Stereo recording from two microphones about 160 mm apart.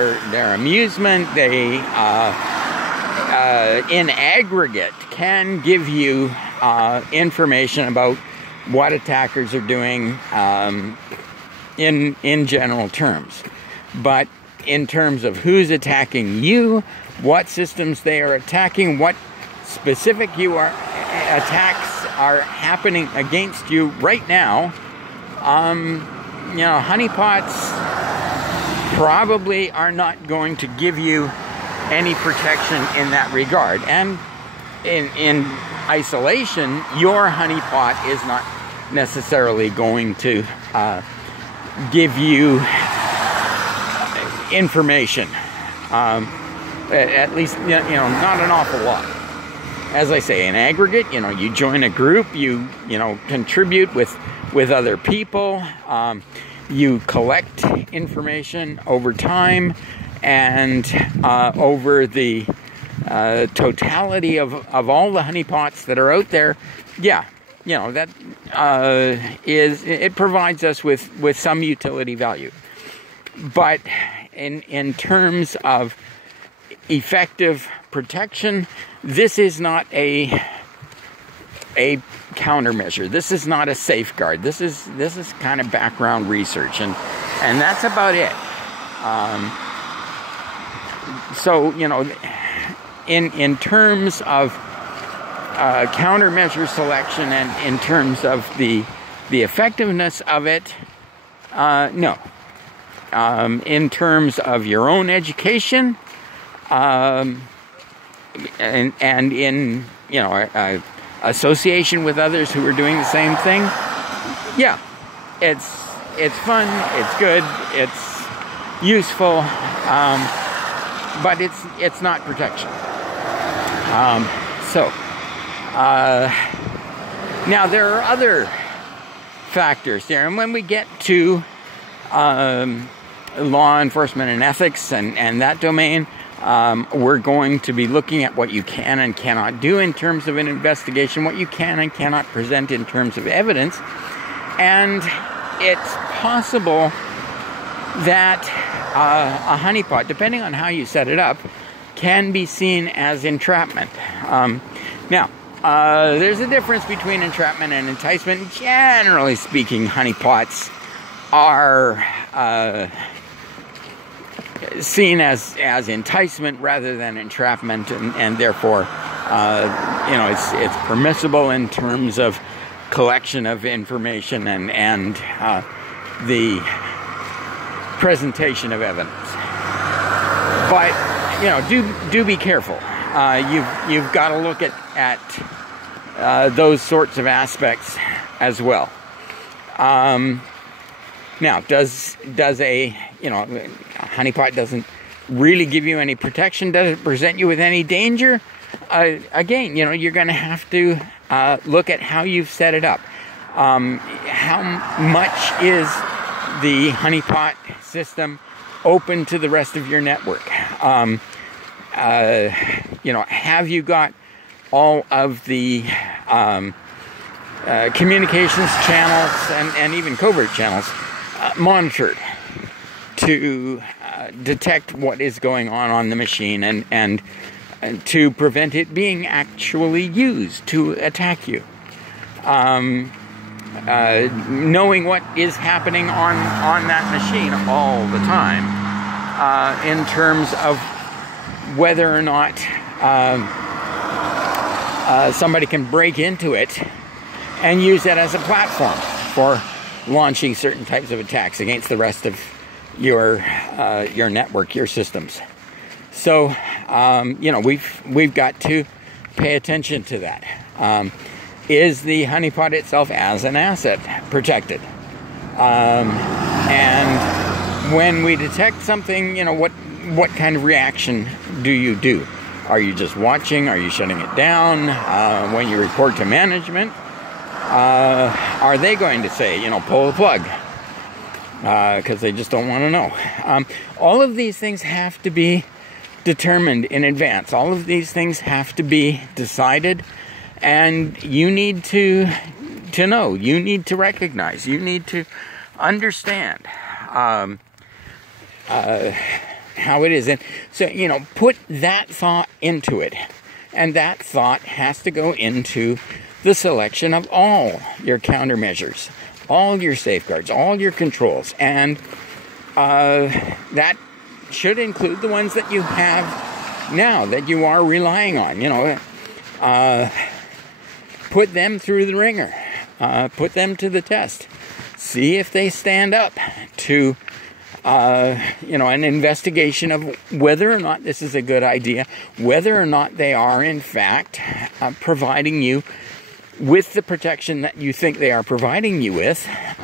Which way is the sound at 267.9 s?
60° left (ahead or behind).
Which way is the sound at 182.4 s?
40° left (ahead or behind).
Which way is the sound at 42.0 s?
45° left (ahead or behind).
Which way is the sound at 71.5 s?
55° left (ahead or behind).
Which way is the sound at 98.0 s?
30° left (ahead or behind).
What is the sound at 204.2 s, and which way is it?
Speech, 50° left (ahead or behind).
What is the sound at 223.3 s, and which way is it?
Speech, 50° left (ahead or behind).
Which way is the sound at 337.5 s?
60° left (ahead or behind).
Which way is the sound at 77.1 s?
45° left (ahead or behind).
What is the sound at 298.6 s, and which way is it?
Speech, 55° left (ahead or behind).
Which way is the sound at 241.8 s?
50° left (ahead or behind).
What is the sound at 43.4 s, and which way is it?
Vehicle, 5° right (ahead or behind).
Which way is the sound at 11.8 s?
55° left (ahead or behind).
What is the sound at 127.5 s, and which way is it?
Speech, 45° left (ahead or behind).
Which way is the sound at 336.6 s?
40° left (ahead or behind).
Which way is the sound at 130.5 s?
55° left (ahead or behind).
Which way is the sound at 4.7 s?
45° left (ahead or behind).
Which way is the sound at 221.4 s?
60° left (ahead or behind).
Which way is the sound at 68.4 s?
45° left (ahead or behind).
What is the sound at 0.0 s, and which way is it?
Speech, 45° left (ahead or behind).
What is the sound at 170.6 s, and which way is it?
Speech, 45° left (ahead or behind).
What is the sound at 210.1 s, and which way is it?
Speech, 35° left (ahead or behind).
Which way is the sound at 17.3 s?
50° left (ahead or behind).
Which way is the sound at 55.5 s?
45° left (ahead or behind).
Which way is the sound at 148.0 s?
40° left (ahead or behind).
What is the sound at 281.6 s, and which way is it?
Speech, 55° left (ahead or behind).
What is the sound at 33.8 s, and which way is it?
Speech, 45° left (ahead or behind).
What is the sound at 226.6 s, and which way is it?
Speech, 50° left (ahead or behind).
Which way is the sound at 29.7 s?
45° left (ahead or behind).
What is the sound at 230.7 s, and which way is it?
Speech, 40° left (ahead or behind).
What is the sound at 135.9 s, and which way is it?
Speech, 45° left (ahead or behind).